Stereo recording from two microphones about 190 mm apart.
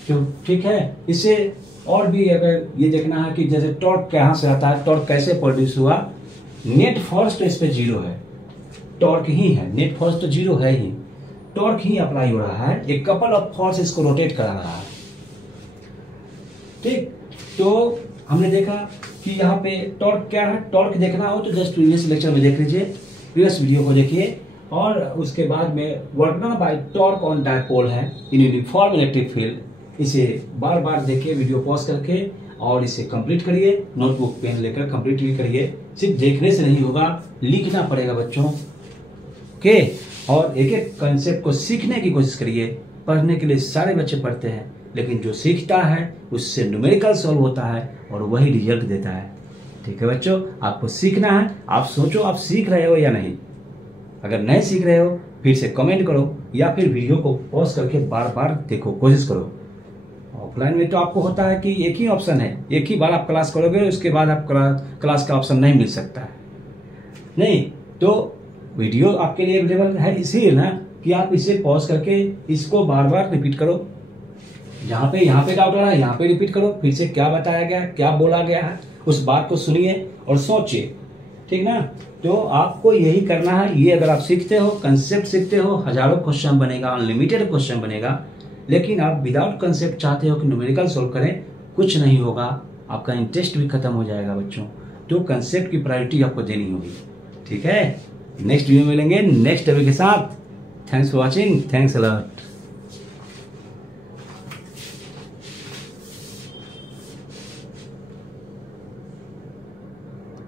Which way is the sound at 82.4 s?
15° right (ahead or behind).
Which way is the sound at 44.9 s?
5° right (ahead or behind).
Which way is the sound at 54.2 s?
5° right (ahead or behind).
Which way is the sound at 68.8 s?
20° right (ahead or behind).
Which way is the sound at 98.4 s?
Centre (ahead or behind).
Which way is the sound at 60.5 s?
20° right (ahead or behind).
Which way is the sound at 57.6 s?
5° right (ahead or behind).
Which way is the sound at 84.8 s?
5° left (ahead or behind).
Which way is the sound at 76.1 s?
20° right (ahead or behind).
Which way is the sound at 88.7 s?
Centre (ahead or behind).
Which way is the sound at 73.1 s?
5° right (ahead or behind).